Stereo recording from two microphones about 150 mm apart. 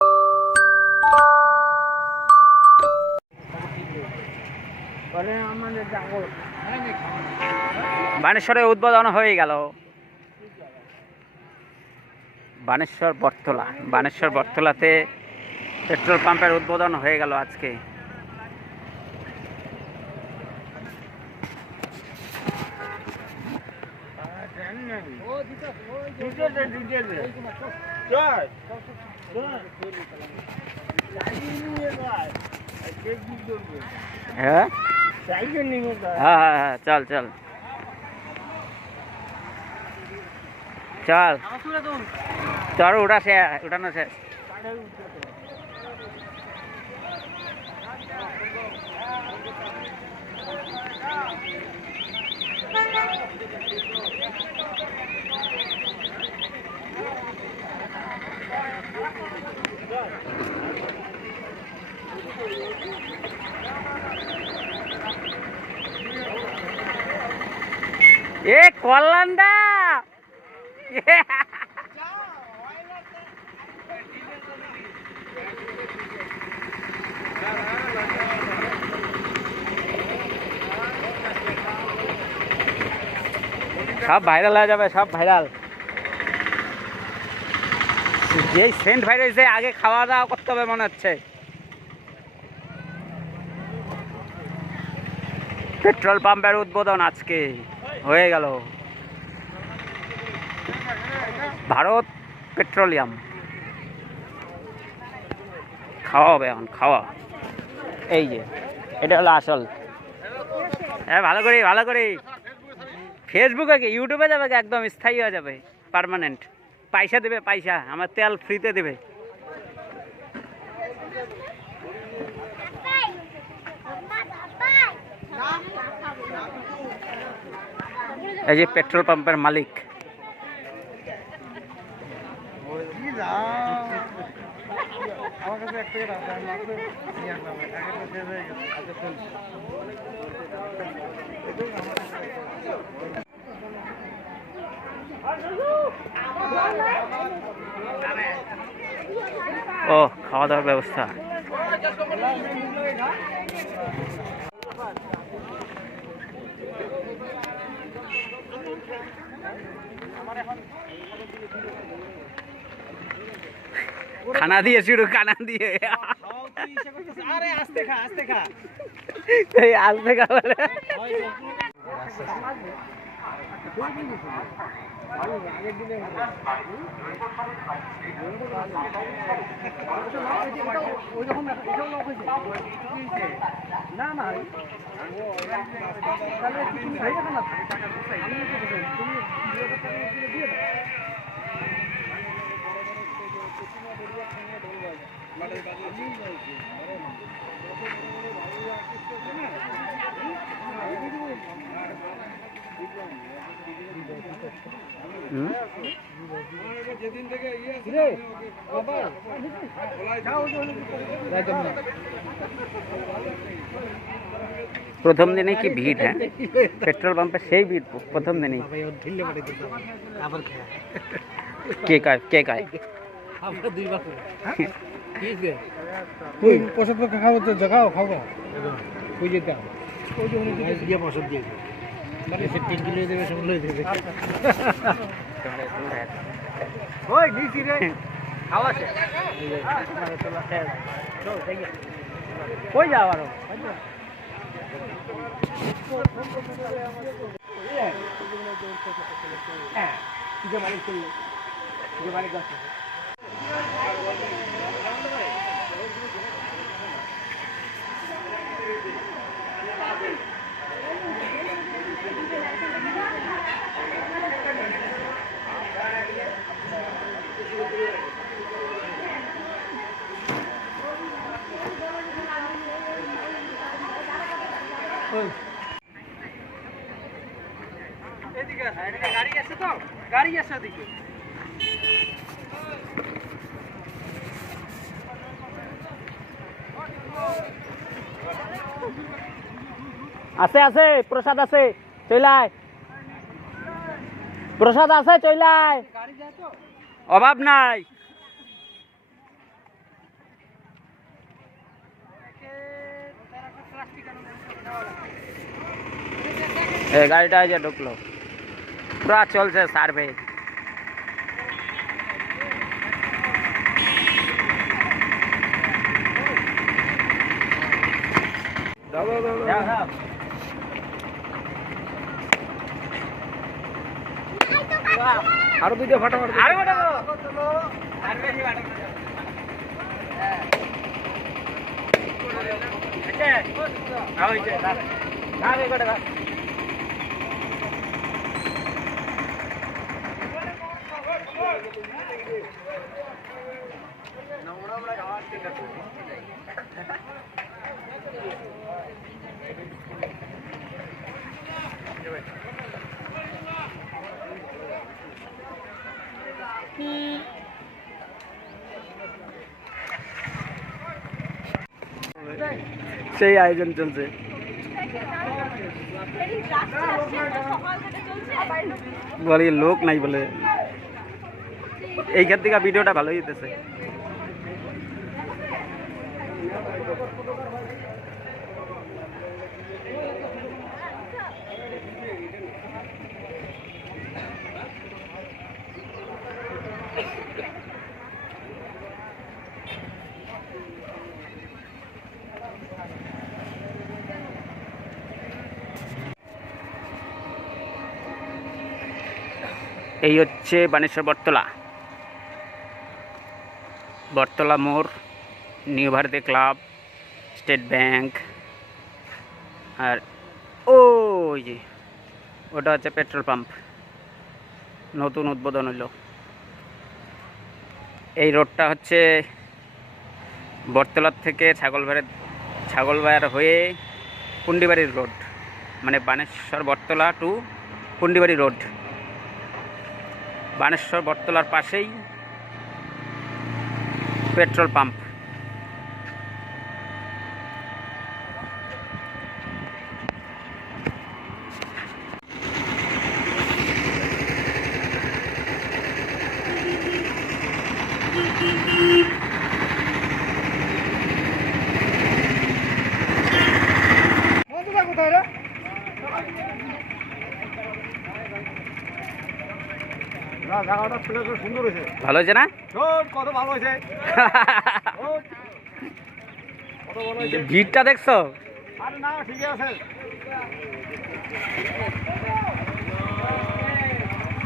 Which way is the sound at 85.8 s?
15° right (ahead or behind).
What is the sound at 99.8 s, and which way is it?
Vehicle, 5° right (ahead or behind).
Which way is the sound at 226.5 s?
75° left (ahead or behind).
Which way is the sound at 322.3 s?
15° left (ahead or behind).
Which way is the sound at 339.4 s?
20° right (ahead or behind).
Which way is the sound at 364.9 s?
Centre (ahead or behind).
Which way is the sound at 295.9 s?
30° right (ahead or behind).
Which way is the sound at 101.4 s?
10° left (ahead or behind).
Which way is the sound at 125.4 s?
20° right (ahead or behind).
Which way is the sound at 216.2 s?
70° left (ahead or behind).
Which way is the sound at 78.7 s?
10° right (ahead or behind).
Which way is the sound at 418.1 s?
5° left (ahead or behind).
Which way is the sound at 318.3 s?
5° right (ahead or behind).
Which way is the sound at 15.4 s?
60° left (ahead or behind).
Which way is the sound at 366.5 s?
Centre (ahead or behind).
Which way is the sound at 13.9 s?
Centre (ahead or behind).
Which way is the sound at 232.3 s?
75° left (ahead or behind).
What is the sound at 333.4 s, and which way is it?
Speech, 30° right (ahead or behind).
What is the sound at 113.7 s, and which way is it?
Speech, 10° left (ahead or behind).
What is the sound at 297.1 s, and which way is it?
Speech, centre (ahead or behind).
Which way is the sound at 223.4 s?
30° right (ahead or behind).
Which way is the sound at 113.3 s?
Centre (ahead or behind).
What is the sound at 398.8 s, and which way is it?
Vehicle, 80° left.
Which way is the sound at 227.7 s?
65° left (ahead or behind).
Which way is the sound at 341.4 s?
40° left (ahead or behind).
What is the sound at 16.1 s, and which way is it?
Speech, centre (ahead or behind).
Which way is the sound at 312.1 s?
10° left (ahead or behind).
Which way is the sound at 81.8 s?
35° right (ahead or behind).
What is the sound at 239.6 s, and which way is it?
Speech, 10° right (ahead or behind).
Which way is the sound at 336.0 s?
40° right (ahead or behind).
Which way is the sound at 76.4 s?
15° left (ahead or behind).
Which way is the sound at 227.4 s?
40° left (ahead or behind).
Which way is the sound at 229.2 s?
85° left.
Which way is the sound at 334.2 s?
5° right (ahead or behind).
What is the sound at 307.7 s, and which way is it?
Vehicle, 50° left (ahead or behind).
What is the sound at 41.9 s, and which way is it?
Speech, 20° right (ahead or behind).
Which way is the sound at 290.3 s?
20° left (ahead or behind).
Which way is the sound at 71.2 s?
Centre (ahead or behind).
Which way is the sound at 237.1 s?
20° left (ahead or behind).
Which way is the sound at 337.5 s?
35° right (ahead or behind).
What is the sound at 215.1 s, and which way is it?
Speech, 5° left (ahead or behind).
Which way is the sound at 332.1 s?
35° right (ahead or behind).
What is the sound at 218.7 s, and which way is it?
Speech, 55° left (ahead or behind).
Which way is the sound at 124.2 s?
25° left (ahead or behind).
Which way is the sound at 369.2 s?
Centre (ahead or behind).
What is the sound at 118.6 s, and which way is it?
Speech, 5° left (ahead or behind).